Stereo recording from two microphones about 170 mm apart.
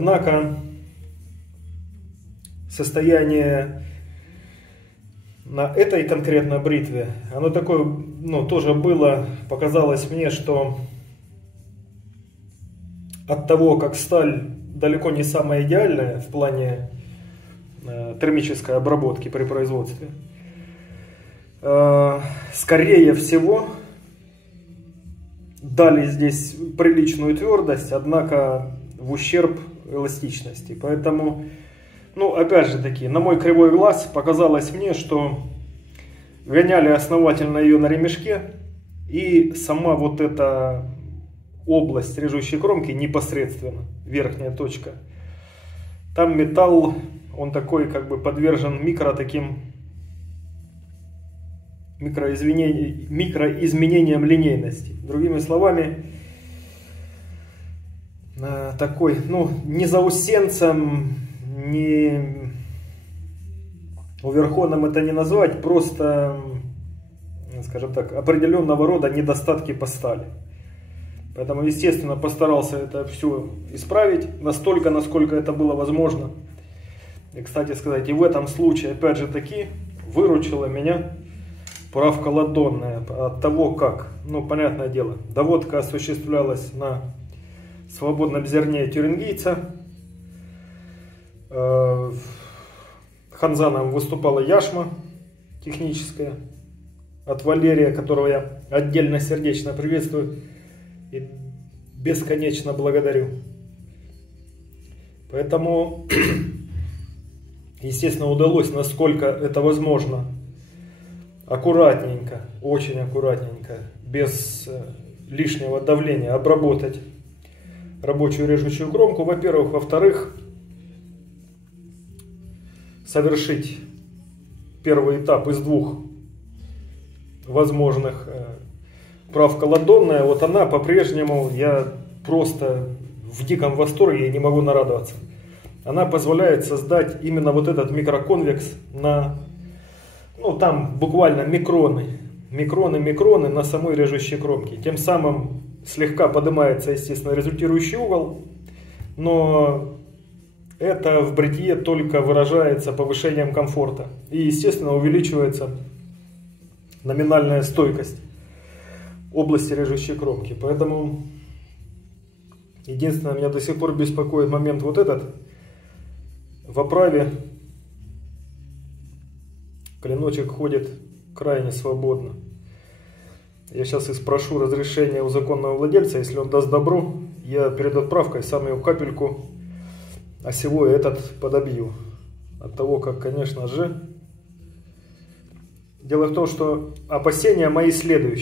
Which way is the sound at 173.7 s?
25° left (ahead or behind).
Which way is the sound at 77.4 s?
10° left (ahead or behind).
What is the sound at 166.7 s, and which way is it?
A man's voice, 30° left (ahead or behind).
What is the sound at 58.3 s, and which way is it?
A man's voice, 20° left (ahead or behind).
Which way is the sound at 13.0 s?
40° left (ahead or behind).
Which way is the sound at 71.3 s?
15° left (ahead or behind).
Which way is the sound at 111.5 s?
30° left (ahead or behind).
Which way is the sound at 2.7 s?
25° left (ahead or behind).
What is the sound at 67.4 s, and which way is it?
A man's voice, 15° left (ahead or behind).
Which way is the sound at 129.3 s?
25° left (ahead or behind).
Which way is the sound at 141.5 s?
35° left (ahead or behind).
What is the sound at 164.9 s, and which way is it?
A man's voice, 30° left (ahead or behind).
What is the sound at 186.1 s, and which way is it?
A man's voice, 25° left (ahead or behind).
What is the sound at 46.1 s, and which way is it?
Speech, centre (ahead or behind).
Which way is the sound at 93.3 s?
25° left (ahead or behind).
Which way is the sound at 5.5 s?
30° left (ahead or behind).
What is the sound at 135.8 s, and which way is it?
A man's voice, 35° left (ahead or behind).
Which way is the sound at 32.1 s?
Centre (ahead or behind).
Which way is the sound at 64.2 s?
20° left (ahead or behind).